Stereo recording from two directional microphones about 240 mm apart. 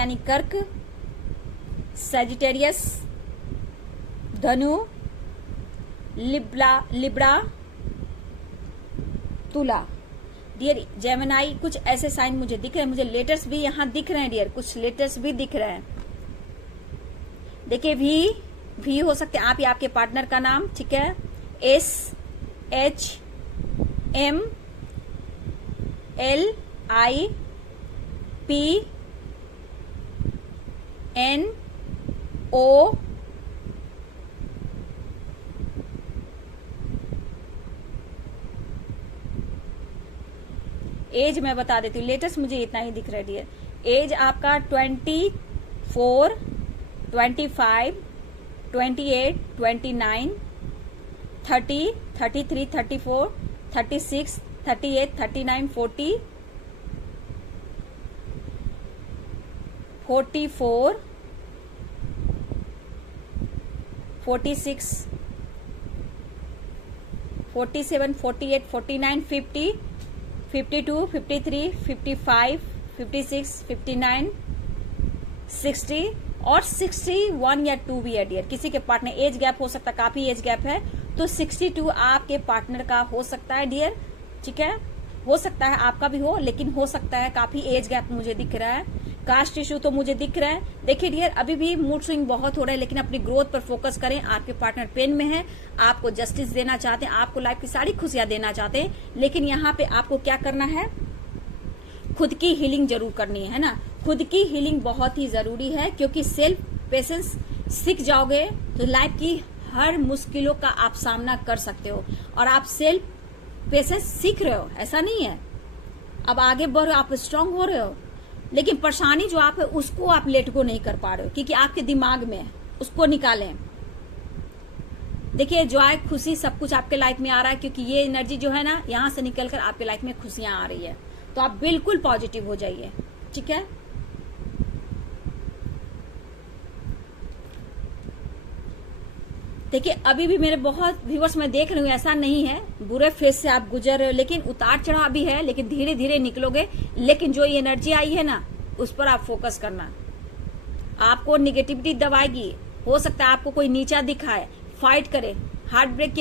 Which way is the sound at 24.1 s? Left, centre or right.
Left.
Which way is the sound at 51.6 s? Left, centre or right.
Left.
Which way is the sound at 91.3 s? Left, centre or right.
Left.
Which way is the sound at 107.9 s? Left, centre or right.
Left.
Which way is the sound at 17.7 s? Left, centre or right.
Left.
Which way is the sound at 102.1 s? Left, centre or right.
Left.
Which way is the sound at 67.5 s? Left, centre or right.
Left.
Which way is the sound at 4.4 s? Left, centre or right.
Centre.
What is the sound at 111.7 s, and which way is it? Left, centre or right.
A woman's voice, left.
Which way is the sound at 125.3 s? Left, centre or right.
Left.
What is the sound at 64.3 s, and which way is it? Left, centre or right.
A woman's voice, left.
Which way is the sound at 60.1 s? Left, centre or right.
Left.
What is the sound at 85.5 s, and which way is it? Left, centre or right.
A woman's voice, left.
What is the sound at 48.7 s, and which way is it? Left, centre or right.
A woman's voice, left.